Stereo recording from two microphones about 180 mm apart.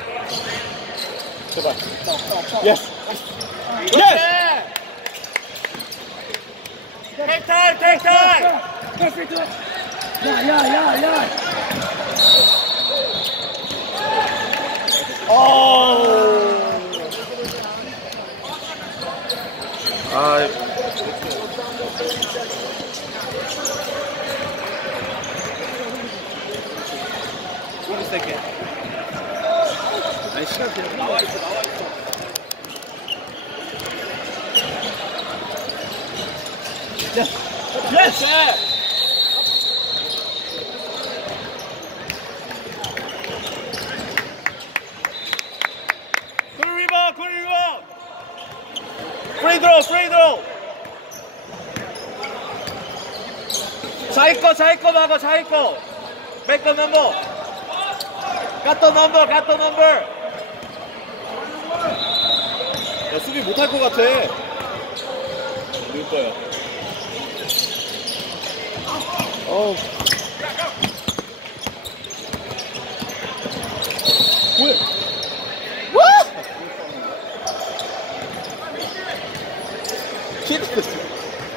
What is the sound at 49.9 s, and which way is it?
Speech, 45° left (ahead or behind).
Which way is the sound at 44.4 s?
45° left (ahead or behind).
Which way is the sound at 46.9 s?
45° left (ahead or behind).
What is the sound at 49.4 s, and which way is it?
Basketball bounce, 45° left (ahead or behind).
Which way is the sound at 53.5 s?
65° left (ahead or behind).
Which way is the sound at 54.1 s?
55° left (ahead or behind).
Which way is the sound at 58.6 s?
55° left (ahead or behind).